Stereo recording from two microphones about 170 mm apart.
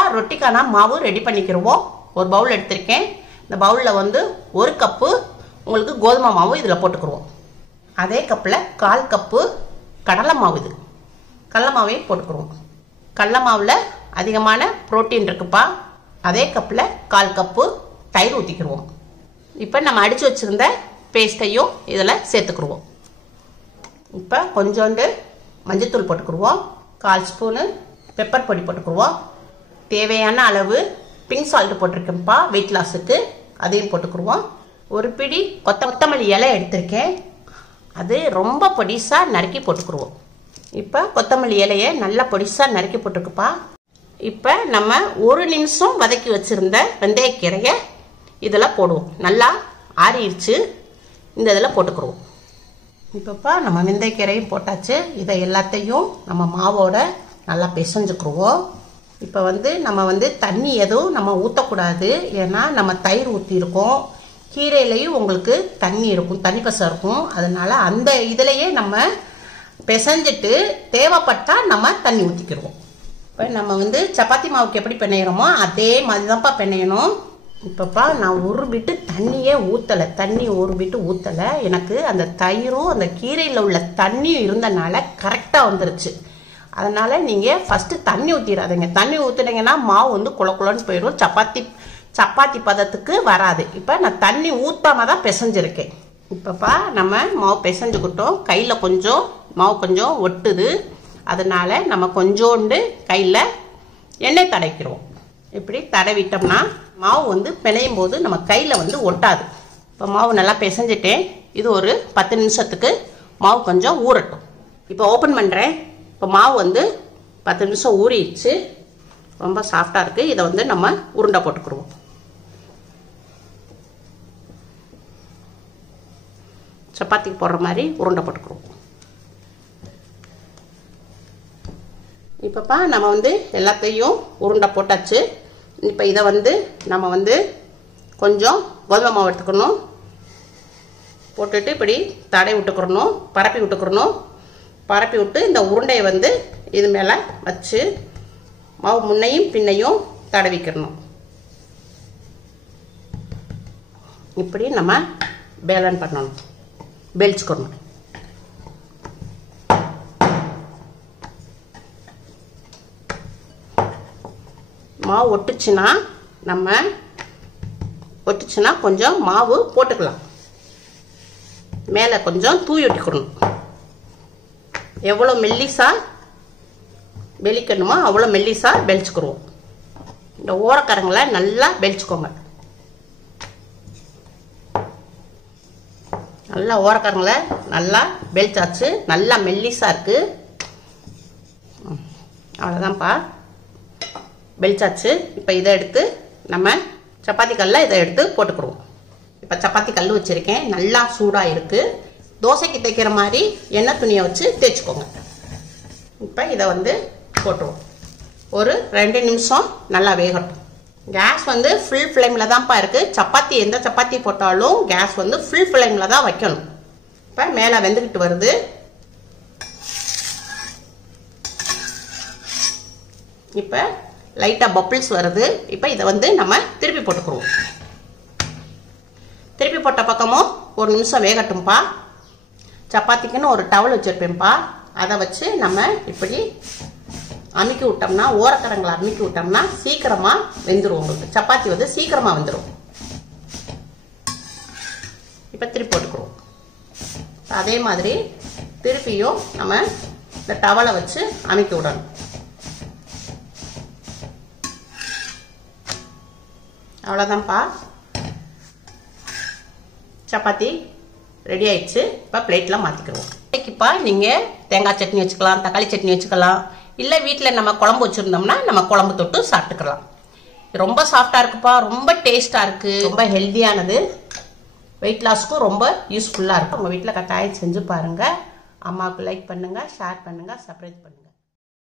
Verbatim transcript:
ரொட்டிக்கான மாவு ரெடி பண்ணிக்கிறோம். ஒரு பவுல் எடுத்திருக்கேன். இந்த பவுலில் வந்து ஒரு கப்பு உங்களுக்கு கோதுமை மாவு இதில் போட்டுக்குருவோம். அதே கப்பில் கால் கப்பு கடலை மாவு, இது கடலை மாவையும் போட்டுக்குருவோம். கடலை மாவில் அதிகமான புரோட்டீன் இருக்குப்பா. அதே கப்பில் கால் கப்பு தயிர் ஊற்றிக்கிடுவோம். இப்போ நம்ம அடித்து வச்சுருந்த பேஸ்ட்டையும் இதில் சேர்த்துக்குருவோம். இப்போ கொஞ்சோண்டு மஞ்சத்தூள் போட்டுக்குருவோம். கால் ஸ்பூனு பெப்பர் பொடி போட்டுக்குருவோம். தேவையான அளவு பிங்க் சால்ட் போட்டிருக்கேன்ப்பா வெயிட் லாஸுக்கு, அதையும் போட்டுக்குருவோம். ஒரு பிடி கொத்த கொத்தமல்லி இலை எடுத்திருக்கேன், அது ரொம்ப பொடிசாக நறுக்கி போட்டுக்குருவோம். இப்போ கொத்தமல்லி இலையை நல்லா பொடிசாக நறுக்கி போட்டுருக்குப்பா. இப்போ நம்ம ஒரு நிமிஷம் வதக்கி வச்சுருந்த வெந்தயக்கீரையை இதில் போடுவோம். நல்லா ஆறிடுச்சு, இந்த இதில் போட்டுக்குருவோம். இப்போப்பா நம்ம வெந்தயக்கீரையும் போட்டாச்சு. இதை எல்லாத்தையும் நம்ம மாவோட நல்லா பிசைஞ்சுக்குருவோம். இப்போ வந்து நம்ம வந்து தண்ணி எதுவும் நம்ம ஊற்றக்கூடாது, ஏன்னா நம்ம தயிர் ஊற்றிருக்கோம். கீரையிலையும் உங்களுக்கு தண்ணி இருக்கும், தண்ணி பசம் இருக்கும். அதனால அந்த இதிலையே நம்ம பிசைஞ்சிட்டு தேவைப்பட்டால் நம்ம தண்ணி ஊற்றிக்கிடுவோம். இப்போ நம்ம வந்து சப்பாத்தி மாவுக்கு எப்படி பிணையிறோமோ அதே மாதிரி தான்ப்பா பிணையணும். இப்போப்பா நான் ஒரு பிட்டு தண்ணியே ஊற்றலை, தண்ணி ஒரு பிட்டு ஊற்றலை. எனக்கு அந்த தயிரும் அந்த கீரையில் உள்ள தண்ணியும் இருந்தனால கரெக்டாக வந்துருச்சு. அதனால் நீங்கள் ஃபஸ்ட்டு தண்ணி ஊற்றிடாதீங்க. தண்ணி ஊற்றினீங்கன்னா மாவு வந்து குள குளன்னு போயிடும், சப்பாத்தி சப்பாத்தி பதத்துக்கு வராது. இப்போ நான் தண்ணி ஊற்றாம தான் பிசைஞ்சிருக்கேன். இப்போப்பா நம்ம மாவு பிசைஞ்சுக்கிட்டோம். கையில் கொஞ்சம் மாவு கொஞ்சம் ஒட்டுது, அதனால் நம்ம கொஞ்சோண்டு கையில் எண்ணெய் தடவிக்கிறோம். இப்படி தடவிட்டோம்னா மாவு வந்து பிணையும் போது நம்ம கையில் வந்து ஒட்டாது. இப்போ மாவு நல்லா பிசைஞ்சிட்டேன். இது ஒரு பத்து நிமிஷத்துக்கு மாவு கொஞ்சம் ஊறட்டும். இப்போ ஓப்பன் பண்ணுறேன். இப்போ மாவு வந்து பத்து நிமிஷம் ஊறிடுச்சு, ரொம்ப சாஃப்டாக இருக்குது. இதை வந்து நம்ம உருண்டை போட்டுக்குருவோம். சப்பாத்திக்கு போடுற மாதிரி உருண்டை போட்டுக்குருவோம். இப்போப்பா நம்ம வந்து எல்லாத்தையும் உருண்டை போட்டாச்சு. இப்போ இதை வந்து நம்ம வந்து கொஞ்சம் கோதுமை மாவு எடுத்துக்கணும், போட்டுட்டு இப்படி தடை விட்டுக்கிறணும், பரப்பி விட்டுக்கிறணும். பரப்பி விட்டு இந்த உருண்டையை வந்து இது மேலே வச்சு மாவு முன்னையும் பின்னையும் தடவிக்கிறணும். இப்படி நம்ம பேலன் பண்ணணும், பெல்ச்சுக்கணும். மாவு ஒட்டுச்சுன்னா நம்ம ஒட்டுச்சுன்னா கொஞ்சம் மாவு போட்டுக்கலாம். மேலே கொஞ்சம் தூவி ஒட்டிக்கணும். எவ்வளோ மெல்லிசா வெளிக்கணுமோ அவ்வளோ மெல்லிசா பெல்ச்சுக்குருவோம். இந்த ஓரக்கரங்களை நல்லா பெல்ச்சுக்கோங்க. நல்லா ஓரக்கரங்களை நல்லா பெல்ச்சாச்சு, நல்லா மெல்லிசா இருக்கு. அவ்வளோதான்ப்பா, பெல்ச்சாச்சு. இப்போ இதை எடுத்து நம்ம சப்பாத்தி கல்லில் இதை எடுத்து போட்டுக்குருவோம். இப்போ சப்பாத்தி கல் வச்சுருக்கேன், நல்லா சூடாக இருக்குது. தோசைக்கு தைக்கிற மாதிரி எண்ணெய் துணியை வச்சு தேய்ச்சிக்கோங்க. இப்போ இதை வந்து போட்டுருவோம். ஒரு ரெண்டு நிமிஷம் நல்லா வேகட்டும். கேஸ் வந்து ஃபுல் ஃப்ளேமில் தான்ப்பா இருக்குது. சப்பாத்தி எந்த சப்பாத்தி போட்டாலும் கேஸ் வந்து ஃபுல் ஃப்ளேமில் தான் வைக்கணும். இப்போ மேலே வெந்துக்கிட்டு வருது. இப்போ லைட்டாக பப்பிள்ஸ் வருது. இப்போ இதை வந்து நம்ம திருப்பி போட்டுக்குருவோம். திருப்பி போட்ட பக்கமும் ஒரு நிமிஷம் வேகட்டும்ப்பா. சப்பாத்திக்குன்னு ஒரு டவல் வச்சுருப்பேன்ப்பா, அதை வச்சு நம்ம இப்படி அமுக்கி விட்டோம்னா, ஓரக்கரங்களை அமுக்கி விட்டோம்னா சீக்கிரமாக வெந்துடும். உங்களுக்கு சப்பாத்தி வந்து சீக்கிரமாக வெந்துடும். இப்போ திருப்பி போட்டுக்குருவோம். அதே மாதிரி திருப்பியும் நம்ம இந்த டவலை வச்சு அமுக்கி விடணும். அவ்வளோதான்ப்பா, சப்பாத்தி ரெடி ஆயிடுச்சு. இப்போ பிளேட்டில் மாற்றிக்கிறோம். இன்னைக்குப்பா நீங்கள் தேங்காய் சட்னி வச்சுக்கலாம், தக்காளி சட்னி வச்சுக்கலாம், இல்லை வீட்டில் நம்ம குழம்பு வச்சுருந்தோம்னா நம்ம குழம்பு தொட்டு சாப்பிட்டுக்கலாம். ரொம்ப சாஃப்டாக இருக்குப்பா, ரொம்ப டேஸ்ட்டாக இருக்குது, ரொம்ப ஹெல்த்தியானது, வெயிட் லாஸ்க்கும் ரொம்ப யூஸ்ஃபுல்லாக இருக்கும். உங்கள் வீட்டில் கட்டாயம் செஞ்சு பாருங்கள். அம்மாவுக்கு லைக் பண்ணுங்கள், ஷேர் பண்ணுங்கள், சப்ஸ்கிரைப் பண்ணுங்கள்.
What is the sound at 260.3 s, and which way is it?
A woman's voice, 10° right (ahead or behind).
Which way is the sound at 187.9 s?
20° right (ahead or behind).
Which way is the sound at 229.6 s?
10° right (ahead or behind).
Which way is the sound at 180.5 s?
5° right (ahead or behind).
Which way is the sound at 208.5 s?
10° right (ahead or behind).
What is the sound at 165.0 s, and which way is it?
A woman's voice, 10° right (ahead or behind).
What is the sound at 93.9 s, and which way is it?
Speech, 15° right (ahead or behind).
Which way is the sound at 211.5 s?
10° right (ahead or behind).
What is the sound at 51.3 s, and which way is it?
Speech, 10° right (ahead or behind).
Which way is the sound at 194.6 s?
15° right (ahead or behind).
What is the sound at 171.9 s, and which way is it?
A woman's voice, 15° right (ahead or behind).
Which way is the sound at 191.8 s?
Centre (ahead or behind).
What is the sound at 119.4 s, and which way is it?
A woman's voice, 5° right (ahead or behind).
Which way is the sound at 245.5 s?
5° right (ahead or behind).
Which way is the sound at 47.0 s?
5° right (ahead or behind).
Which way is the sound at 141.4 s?
5° right (ahead or behind).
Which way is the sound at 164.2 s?
10° left (ahead or behind).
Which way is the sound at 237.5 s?
20° right (ahead or behind).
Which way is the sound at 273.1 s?
20° right (ahead or behind).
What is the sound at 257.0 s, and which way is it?
A woman's voice, 15° right (ahead or behind).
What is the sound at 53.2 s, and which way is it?
A woman's voice, 15° right (ahead or behind).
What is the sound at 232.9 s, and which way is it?
A woman's voice, 20° right (ahead or behind).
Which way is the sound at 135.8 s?
20° right (ahead or behind).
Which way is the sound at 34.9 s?
5° right (ahead or behind).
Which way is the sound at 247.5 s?
20° right (ahead or behind).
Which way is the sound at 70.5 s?
20° right (ahead or behind).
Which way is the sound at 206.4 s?
15° right (ahead or behind).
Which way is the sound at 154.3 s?
10° right (ahead or behind).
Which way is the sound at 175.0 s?
10° right (ahead or behind).